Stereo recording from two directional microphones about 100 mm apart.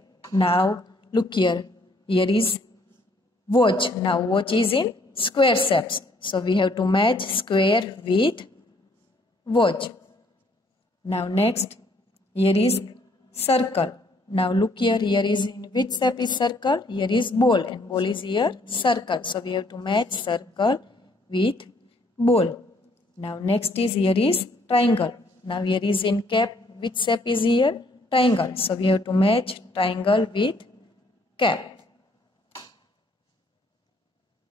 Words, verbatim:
Now look here. Here is watch. Now watch is in square shapes. So we have to match square with watch. Now next, here is circle. Now look here. Here is in which shape is circle? Here is ball, and ball is here circle. So we have to match circle with ball. Now next is here is triangle. Now here is in cap. Which shape is here? Triangle. So we have to match triangle with cap.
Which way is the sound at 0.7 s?
45° left (ahead or behind).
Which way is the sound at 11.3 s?
90° left.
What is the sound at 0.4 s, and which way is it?
Speech, 65° left (ahead or behind).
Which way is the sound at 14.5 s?
50° left (ahead or behind).